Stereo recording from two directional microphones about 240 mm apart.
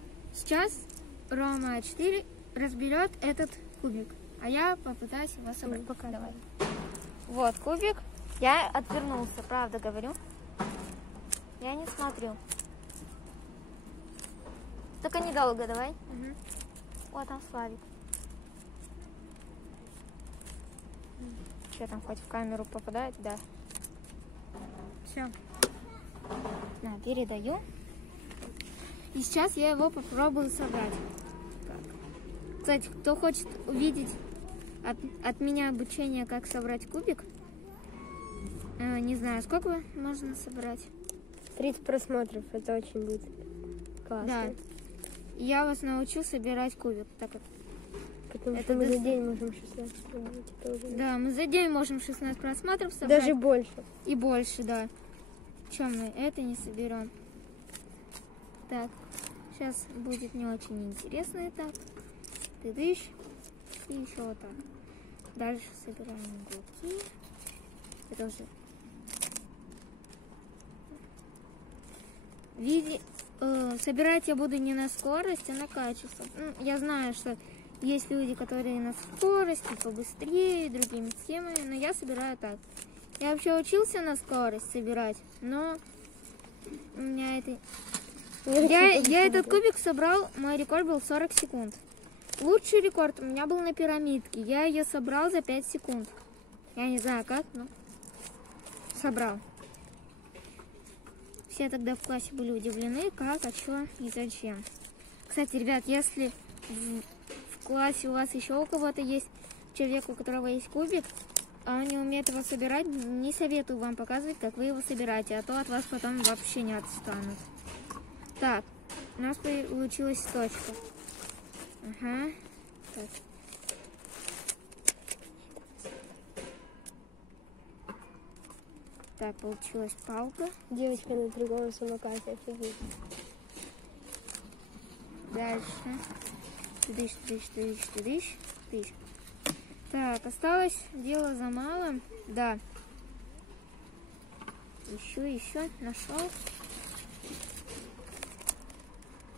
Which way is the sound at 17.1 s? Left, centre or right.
Centre.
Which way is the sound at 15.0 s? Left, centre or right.
Centre.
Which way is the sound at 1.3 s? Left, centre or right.
Right.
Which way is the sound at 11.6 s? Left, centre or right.
Centre.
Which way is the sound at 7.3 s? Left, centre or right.
Centre.